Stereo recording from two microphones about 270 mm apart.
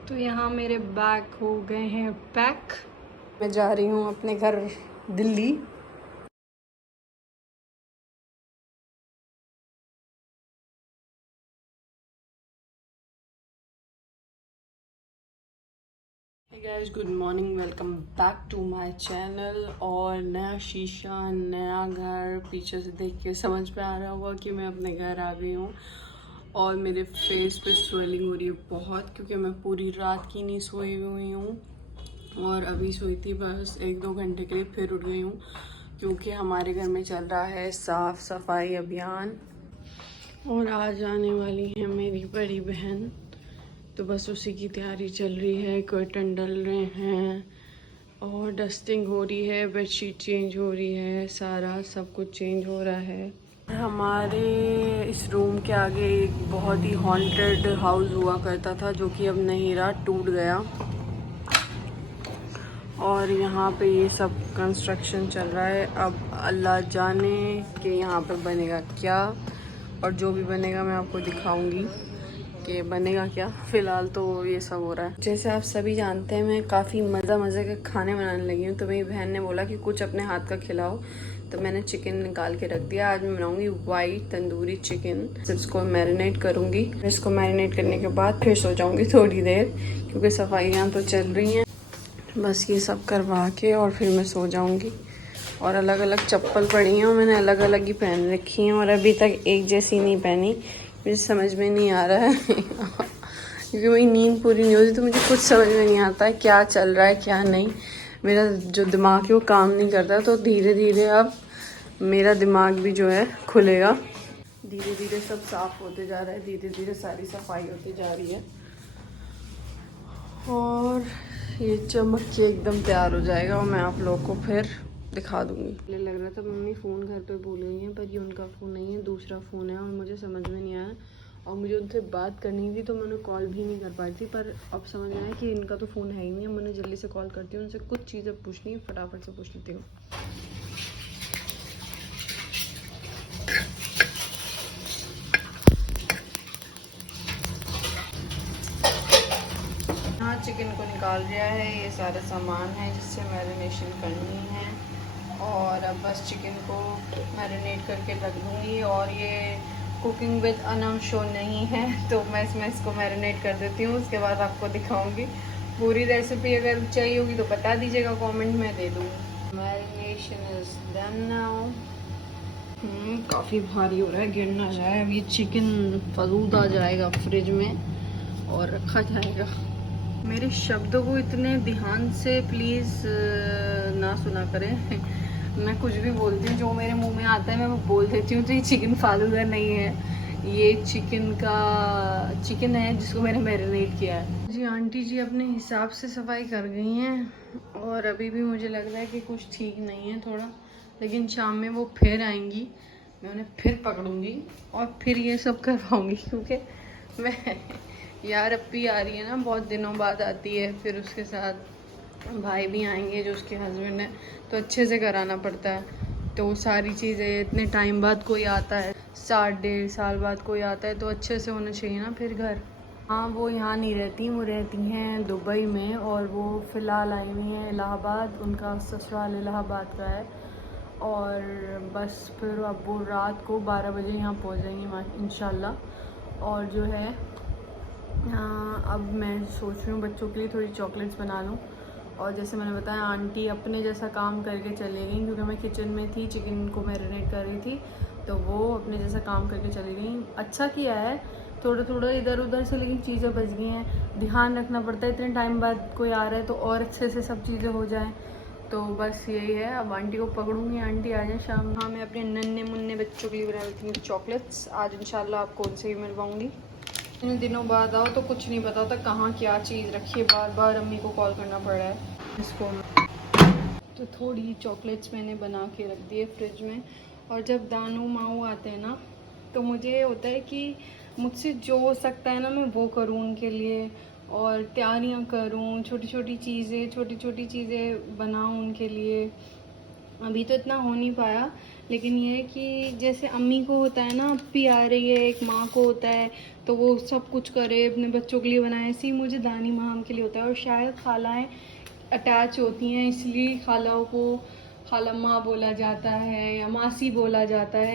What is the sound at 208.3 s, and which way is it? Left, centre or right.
Speech, centre.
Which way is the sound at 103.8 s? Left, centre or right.
Centre.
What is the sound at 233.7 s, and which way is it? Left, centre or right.
A woman's voice, centre.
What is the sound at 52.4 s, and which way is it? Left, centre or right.
Speech, right.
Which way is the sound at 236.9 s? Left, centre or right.
Centre.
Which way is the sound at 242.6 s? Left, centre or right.
Centre.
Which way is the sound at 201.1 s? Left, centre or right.
Centre.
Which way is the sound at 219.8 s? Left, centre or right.
Centre.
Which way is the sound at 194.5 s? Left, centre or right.
Centre.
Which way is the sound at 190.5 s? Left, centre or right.
Centre.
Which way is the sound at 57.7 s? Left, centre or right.
Centre.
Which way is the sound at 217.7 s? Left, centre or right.
Centre.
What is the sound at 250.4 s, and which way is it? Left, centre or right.
A woman's voice, centre.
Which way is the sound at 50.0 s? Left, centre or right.
Right.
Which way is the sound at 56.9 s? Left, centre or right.
Centre.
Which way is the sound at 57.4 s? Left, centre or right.
Centre.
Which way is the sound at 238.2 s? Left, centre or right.
Centre.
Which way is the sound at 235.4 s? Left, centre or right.
Centre.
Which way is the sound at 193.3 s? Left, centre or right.
Centre.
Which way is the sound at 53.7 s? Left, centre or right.
Centre.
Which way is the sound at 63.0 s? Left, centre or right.
Centre.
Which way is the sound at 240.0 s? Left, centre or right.
Centre.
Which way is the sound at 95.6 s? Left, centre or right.
Centre.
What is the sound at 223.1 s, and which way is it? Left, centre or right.
A woman's voice, centre.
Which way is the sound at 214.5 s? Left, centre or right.
Centre.